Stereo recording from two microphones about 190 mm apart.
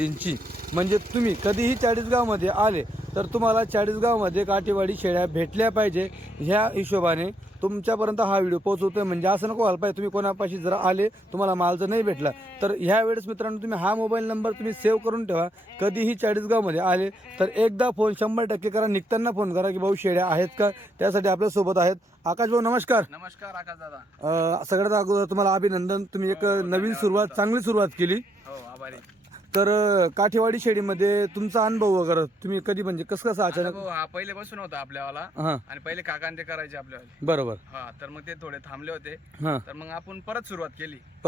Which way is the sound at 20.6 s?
10° right (ahead or behind).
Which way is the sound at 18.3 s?
30° right (ahead or behind).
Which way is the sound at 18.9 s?
10° right (ahead or behind).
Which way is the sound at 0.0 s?
10° right (ahead or behind).